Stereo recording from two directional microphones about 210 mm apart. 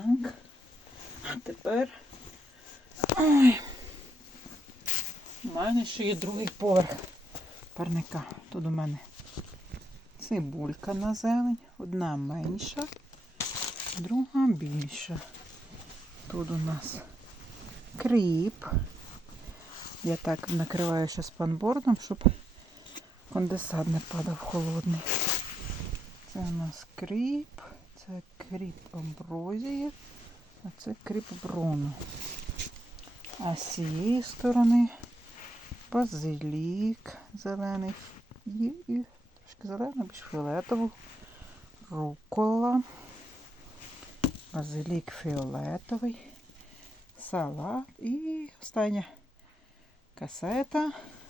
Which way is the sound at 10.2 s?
Centre (ahead or behind).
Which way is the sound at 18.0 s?
5° right (ahead or behind).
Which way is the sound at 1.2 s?
5° right (ahead or behind).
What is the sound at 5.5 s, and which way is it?
Speech, 20° right (ahead or behind).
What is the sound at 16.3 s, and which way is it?
Speech, 5° right (ahead or behind).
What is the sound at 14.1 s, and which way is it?
Speech, centre (ahead or behind).